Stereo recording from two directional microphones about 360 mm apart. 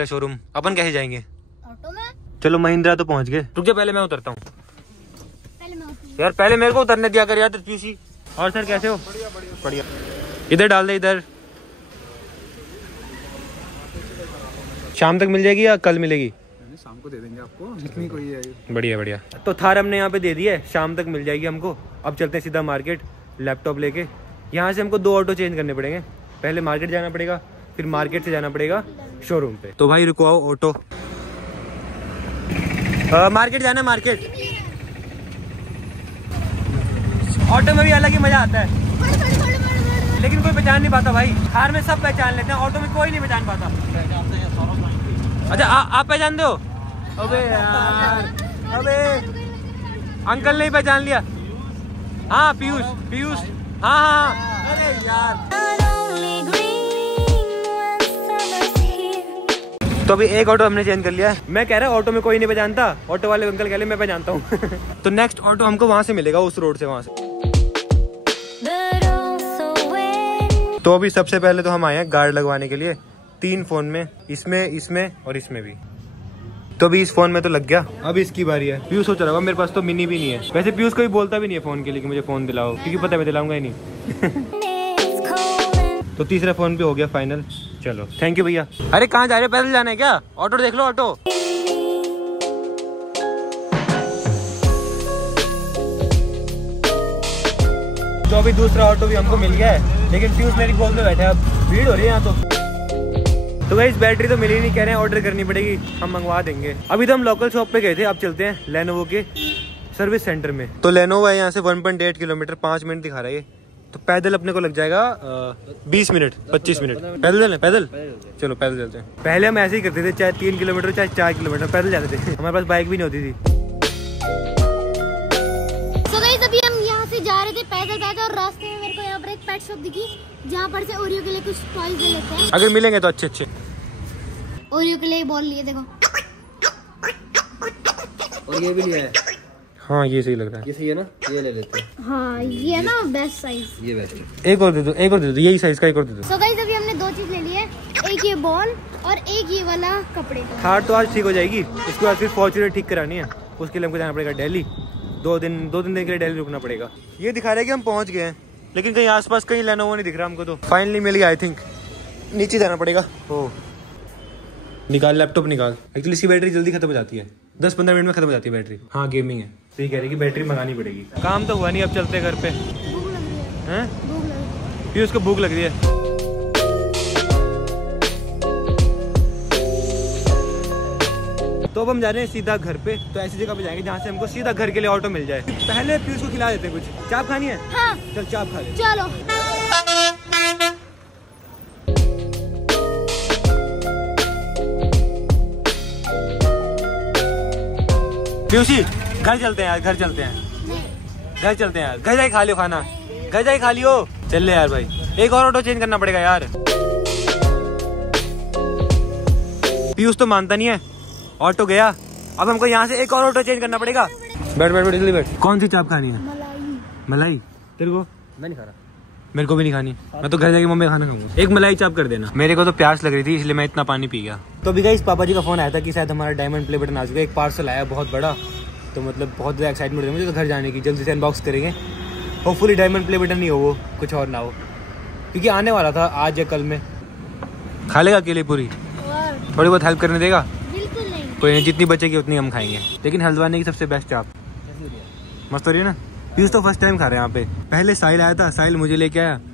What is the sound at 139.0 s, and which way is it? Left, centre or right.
Speech, centre.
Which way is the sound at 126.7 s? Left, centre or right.
Centre.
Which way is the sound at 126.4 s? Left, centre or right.
Centre.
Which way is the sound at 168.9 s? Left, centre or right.
Centre.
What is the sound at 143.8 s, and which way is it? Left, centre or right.
Speech, right.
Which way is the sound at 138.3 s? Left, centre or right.
Centre.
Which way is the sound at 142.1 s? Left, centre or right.
Centre.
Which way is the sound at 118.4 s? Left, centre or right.
Centre.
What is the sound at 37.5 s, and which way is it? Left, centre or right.
Speech, centre.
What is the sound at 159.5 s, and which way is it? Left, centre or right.
A man's voice, centre.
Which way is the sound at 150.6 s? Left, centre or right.
Centre.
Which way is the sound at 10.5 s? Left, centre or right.
Centre.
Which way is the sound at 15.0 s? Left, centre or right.
Centre.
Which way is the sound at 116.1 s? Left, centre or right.
Right.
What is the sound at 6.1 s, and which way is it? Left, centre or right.
A man's voice, centre.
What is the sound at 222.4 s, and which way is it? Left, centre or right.
Speech, centre.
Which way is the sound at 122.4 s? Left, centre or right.
Centre.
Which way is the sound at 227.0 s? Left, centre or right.
Centre.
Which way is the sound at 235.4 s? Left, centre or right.
Centre.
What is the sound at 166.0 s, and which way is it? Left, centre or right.
A man's voice, right.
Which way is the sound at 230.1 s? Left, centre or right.
Centre.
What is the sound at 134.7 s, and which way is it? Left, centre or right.
Speech, centre.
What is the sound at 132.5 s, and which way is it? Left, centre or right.
Speech, centre.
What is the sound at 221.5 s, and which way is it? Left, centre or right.
A man's voice, right.